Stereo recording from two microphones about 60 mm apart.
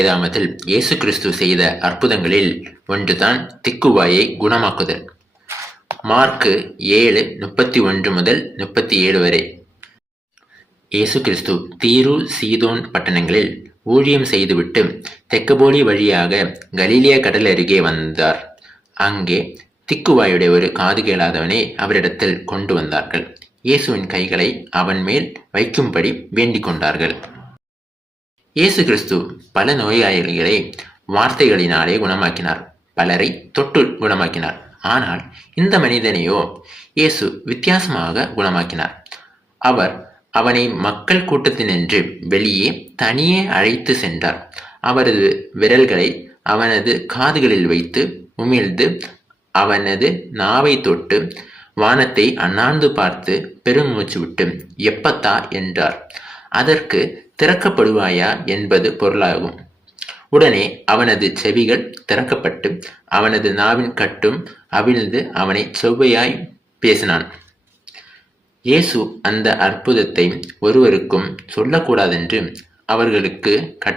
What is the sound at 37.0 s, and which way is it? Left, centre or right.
A man's voice, centre.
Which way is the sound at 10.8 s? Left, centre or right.
Centre.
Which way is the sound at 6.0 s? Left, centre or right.
Centre.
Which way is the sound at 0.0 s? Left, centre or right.
Centre.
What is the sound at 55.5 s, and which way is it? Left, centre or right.
Speech, centre.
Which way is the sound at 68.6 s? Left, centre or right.
Centre.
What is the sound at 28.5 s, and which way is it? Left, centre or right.
Speech, centre.